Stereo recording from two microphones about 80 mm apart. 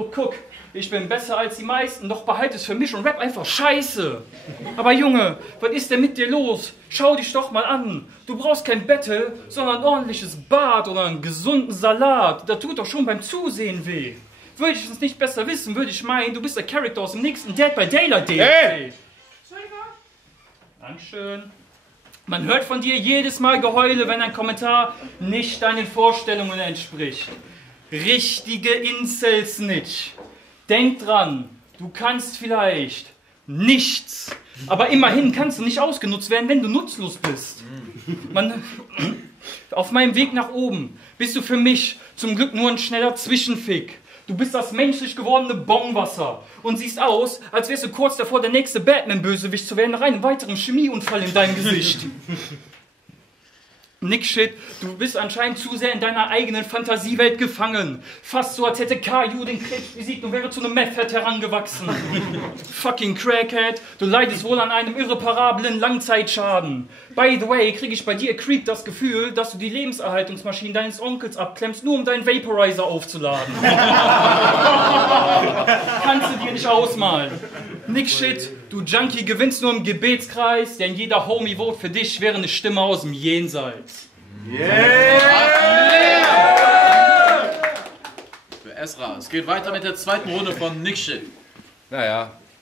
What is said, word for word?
Guck, ich bin besser als die meisten, doch behalte es für mich und Rap einfach scheiße. Aber Junge, was ist denn mit dir los? Schau dich doch mal an. Du brauchst kein Battle, sondern ein ordentliches Bad oder einen gesunden Salat. Das tut doch schon beim Zusehen weh. Würde ich es nicht besser wissen, würde ich meinen, du bist der Charakter aus dem nächsten Dead by Daylight D L C. Hey! Dankeschön. Man hört von dir jedes Mal Geheule, wenn ein Kommentar nicht deinen Vorstellungen entspricht. Richtige Incel-Snitch. Denk dran, du kannst vielleicht nichts, aber immerhin kannst du nicht ausgenutzt werden, wenn du nutzlos bist. Man, auf meinem Weg nach oben bist du für mich zum Glück nur ein schneller Zwischenfick. Du bist das menschlich gewordene Bonwasser und siehst aus, als wärst du kurz davor, der nächste Batman-Bösewicht zu werden, nach einem weiteren Chemieunfall in deinem Gesicht. Nick Shit, du bist anscheinend zu sehr in deiner eigenen Fantasiewelt gefangen. Fast so, als hätte Caillou den Krebs besiegt und wäre zu einem Meth-Head herangewachsen. Fucking Crackhead, du leidest wohl an einem irreparablen Langzeitschaden. By the way, kriege ich bei dir, Creep, das Gefühl, dass du die Lebenserhaltungsmaschinen deines Onkels abklemmst, nur um deinen Vaporizer aufzuladen. Kannst du dir nicht ausmalen. Nick Shit, du Junkie gewinnst nur im Gebetskreis, denn jeder Homie-Vote für dich wäre eine Stimme aus dem Jenseits. Yeah! Für Ezra, es geht weiter mit der zweiten Runde von Nick Shit. Naja,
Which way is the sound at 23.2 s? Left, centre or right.
Right.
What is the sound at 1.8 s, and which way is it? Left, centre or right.
Speech, centre.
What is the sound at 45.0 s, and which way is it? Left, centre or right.
Speech, centre.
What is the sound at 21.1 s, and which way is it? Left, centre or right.
Speech, centre.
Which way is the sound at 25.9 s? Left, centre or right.
Centre.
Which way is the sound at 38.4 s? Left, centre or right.
Centre.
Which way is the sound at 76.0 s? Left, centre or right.
Centre.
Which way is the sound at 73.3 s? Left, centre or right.
Centre.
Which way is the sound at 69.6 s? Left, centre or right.
Centre.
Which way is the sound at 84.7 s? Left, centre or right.
Left.